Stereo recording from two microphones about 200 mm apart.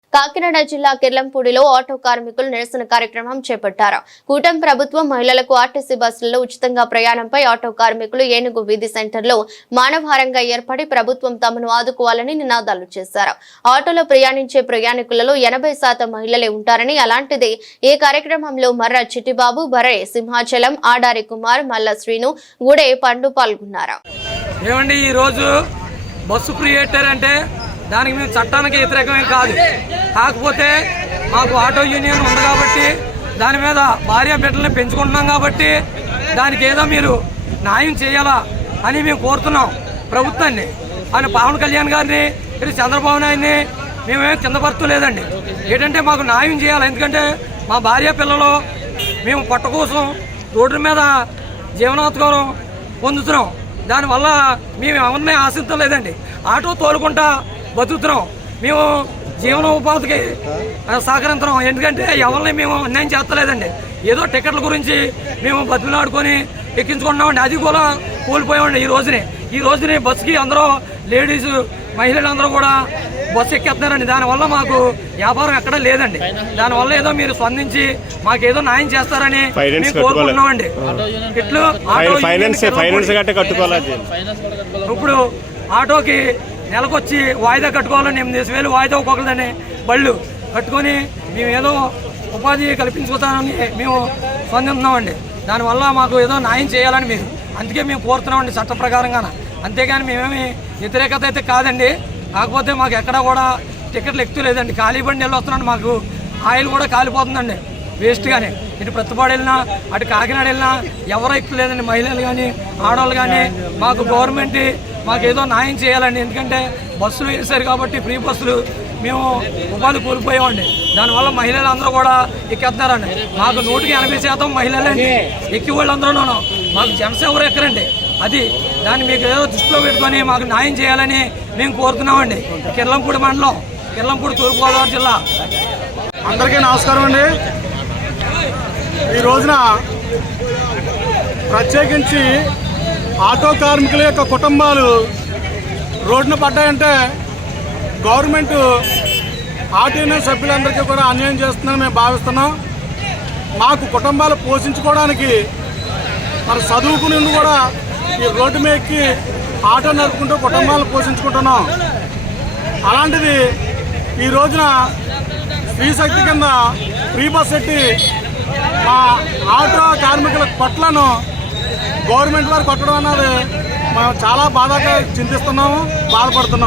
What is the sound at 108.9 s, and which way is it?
A man's voice, 5° right (ahead or behind).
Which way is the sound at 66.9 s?
10° right (ahead or behind).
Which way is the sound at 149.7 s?
10° right (ahead or behind).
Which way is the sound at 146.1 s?
5° right (ahead or behind).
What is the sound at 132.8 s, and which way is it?
Speech, 10° right (ahead or behind).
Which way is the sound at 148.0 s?
5° right (ahead or behind).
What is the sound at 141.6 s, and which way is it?
Speech, 10° right (ahead or behind).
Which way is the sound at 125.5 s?
5° right (ahead or behind).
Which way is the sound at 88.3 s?
5° right (ahead or behind).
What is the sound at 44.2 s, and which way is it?
A man's voice, 10° right (ahead or behind).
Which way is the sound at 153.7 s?
10° right (ahead or behind).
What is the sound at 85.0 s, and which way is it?
A man's voice, 5° right (ahead or behind).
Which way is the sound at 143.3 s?
5° right (ahead or behind).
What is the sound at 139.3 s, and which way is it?
Speech, 5° right (ahead or behind).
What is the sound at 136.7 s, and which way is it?
Speech, 25° right (ahead or behind).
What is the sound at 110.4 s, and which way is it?
A man's voice, 5° right (ahead or behind).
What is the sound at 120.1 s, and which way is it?
A man's voice, 5° right (ahead or behind).